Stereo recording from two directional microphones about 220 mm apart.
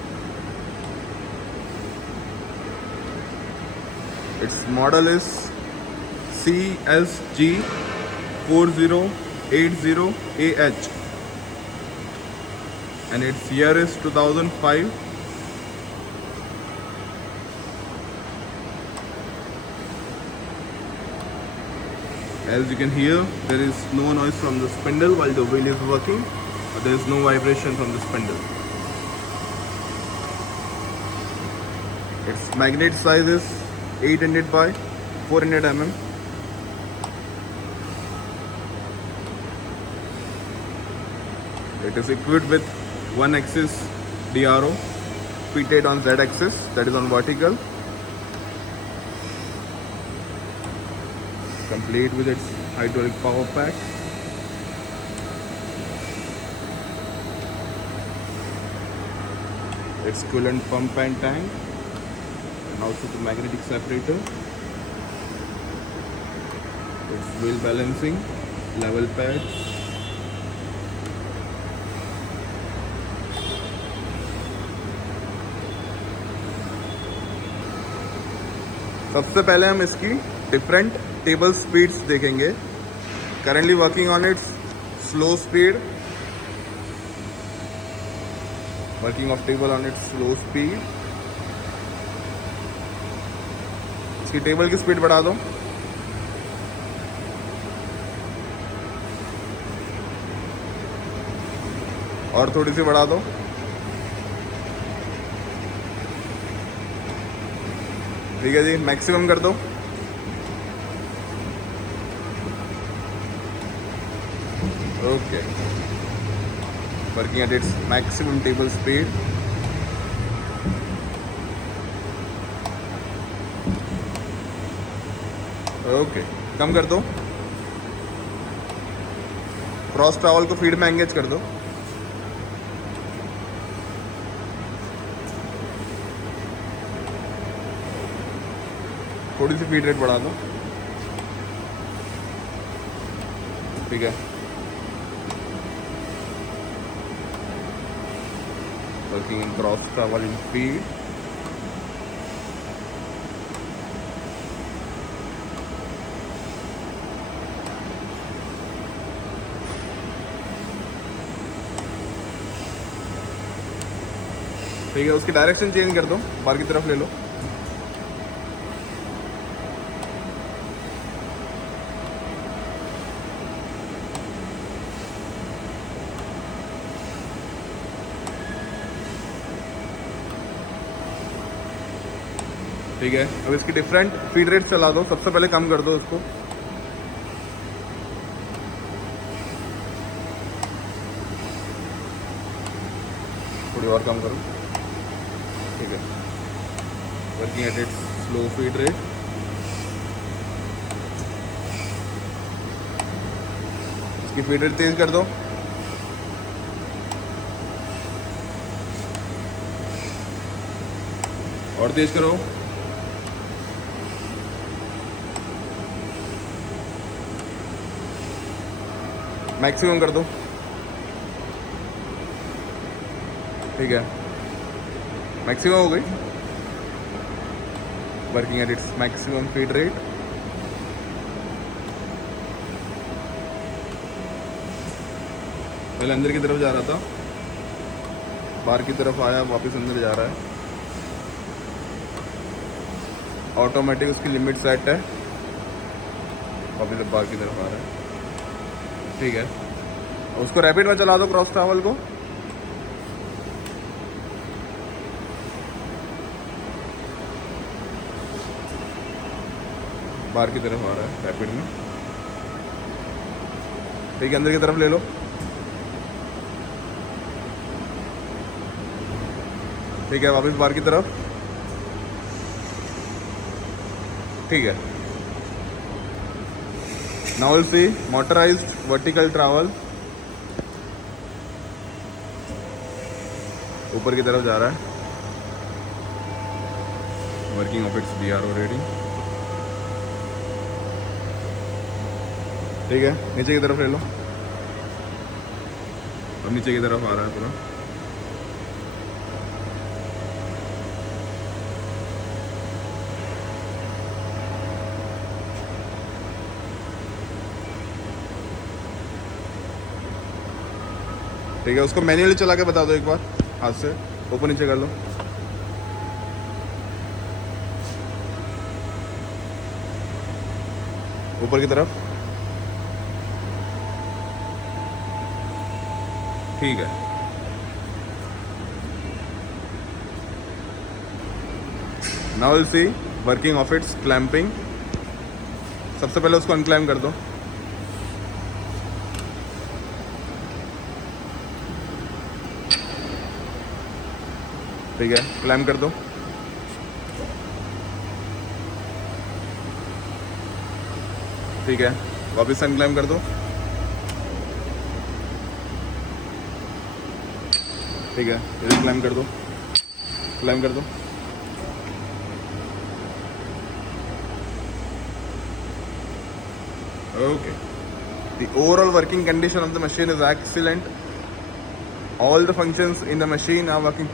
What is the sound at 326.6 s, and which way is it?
Speech, centre (ahead or behind).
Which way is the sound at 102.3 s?
10° right (ahead or behind).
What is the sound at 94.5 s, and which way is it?
Speech, 10° right (ahead or behind).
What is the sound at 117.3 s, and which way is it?
Speech, 15° right (ahead or behind).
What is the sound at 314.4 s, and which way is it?
A man's voice, 10° right (ahead or behind).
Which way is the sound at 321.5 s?
5° right (ahead or behind).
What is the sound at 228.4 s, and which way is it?
Speech, 10° right (ahead or behind).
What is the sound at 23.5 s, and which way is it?
Speech, centre (ahead or behind).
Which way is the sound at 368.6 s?
5° right (ahead or behind).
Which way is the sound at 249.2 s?
Centre (ahead or behind).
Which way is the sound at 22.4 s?
Centre (ahead or behind).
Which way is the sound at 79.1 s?
10° right (ahead or behind).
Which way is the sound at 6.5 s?
Centre (ahead or behind).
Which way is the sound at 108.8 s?
10° right (ahead or behind).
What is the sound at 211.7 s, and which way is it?
Speech, centre (ahead or behind).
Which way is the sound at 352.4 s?
5° right (ahead or behind).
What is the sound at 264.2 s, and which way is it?
Speech, 10° right (ahead or behind).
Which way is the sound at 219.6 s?
10° right (ahead or behind).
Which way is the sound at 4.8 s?
5° right (ahead or behind).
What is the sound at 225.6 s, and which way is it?
Speech, 5° right (ahead or behind).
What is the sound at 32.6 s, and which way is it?
Speech, 10° right (ahead or behind).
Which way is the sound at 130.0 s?
15° right (ahead or behind).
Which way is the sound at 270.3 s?
10° right (ahead or behind).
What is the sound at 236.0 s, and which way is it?
A man's voice, centre (ahead or behind).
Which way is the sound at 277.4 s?
10° right (ahead or behind).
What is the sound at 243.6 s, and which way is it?
Speech, 10° right (ahead or behind).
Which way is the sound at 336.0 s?
5° right (ahead or behind).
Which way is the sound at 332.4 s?
10° right (ahead or behind).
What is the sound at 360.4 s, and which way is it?
Speech, 10° right (ahead or behind).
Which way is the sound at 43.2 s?
Centre (ahead or behind).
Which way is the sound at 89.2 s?
40° left (ahead or behind).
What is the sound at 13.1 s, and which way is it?
Speech, centre (ahead or behind).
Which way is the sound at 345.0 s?
10° right (ahead or behind).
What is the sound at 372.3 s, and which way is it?
Speech, 10° right (ahead or behind).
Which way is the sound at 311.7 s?
5° right (ahead or behind).